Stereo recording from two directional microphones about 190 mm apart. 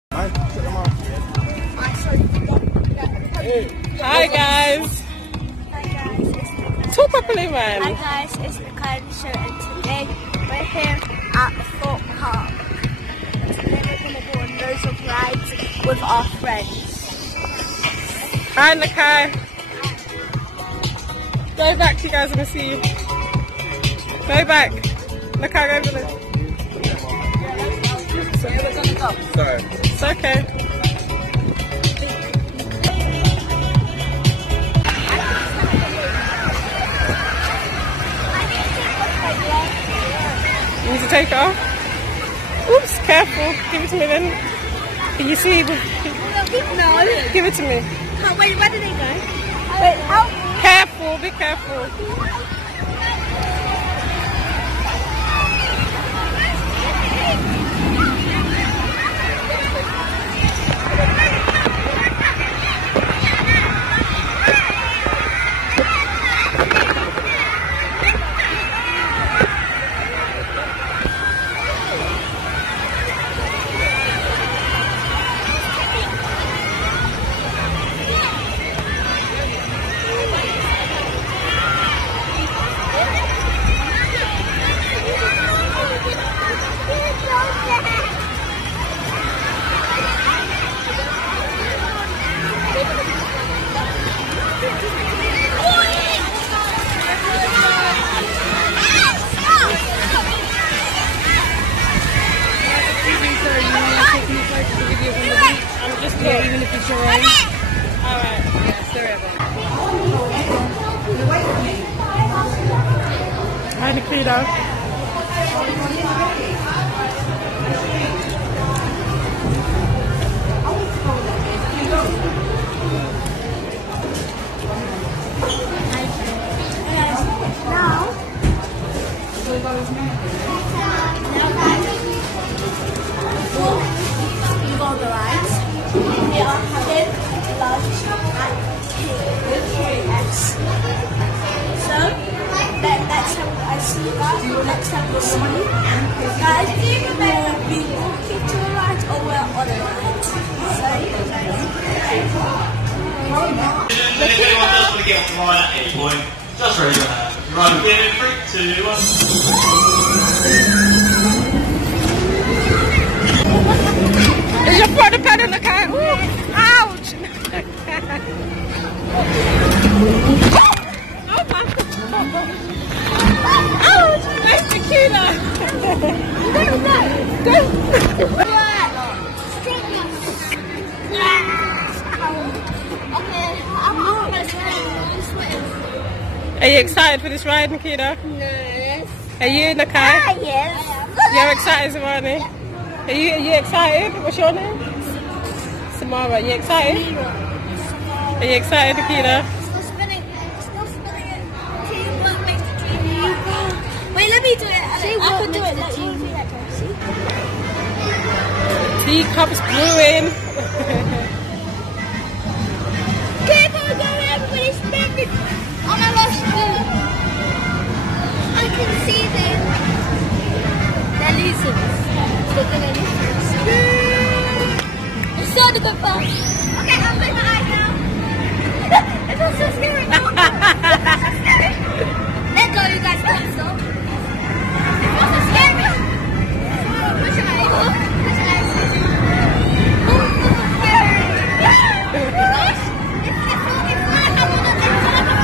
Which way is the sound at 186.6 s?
10° right (ahead or behind).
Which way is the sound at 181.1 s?
Centre (ahead or behind).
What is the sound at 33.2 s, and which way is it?
Music, 35° right (ahead or behind).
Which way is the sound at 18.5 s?
5° right (ahead or behind).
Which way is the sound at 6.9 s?
5° left (ahead or behind).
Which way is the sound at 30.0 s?
5° right (ahead or behind).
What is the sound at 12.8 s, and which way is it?
Music, 45° left (ahead or behind).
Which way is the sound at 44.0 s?
10° right (ahead or behind).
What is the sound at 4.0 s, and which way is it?
Speech, centre (ahead or behind).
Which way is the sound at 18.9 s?
5° right (ahead or behind).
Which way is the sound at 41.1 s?
5° right (ahead or behind).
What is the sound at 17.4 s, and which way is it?
Music, 40° left (ahead or behind).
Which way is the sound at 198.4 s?
Centre (ahead or behind).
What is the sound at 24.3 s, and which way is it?
Speech, 5° right (ahead or behind).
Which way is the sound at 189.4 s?
5° right (ahead or behind).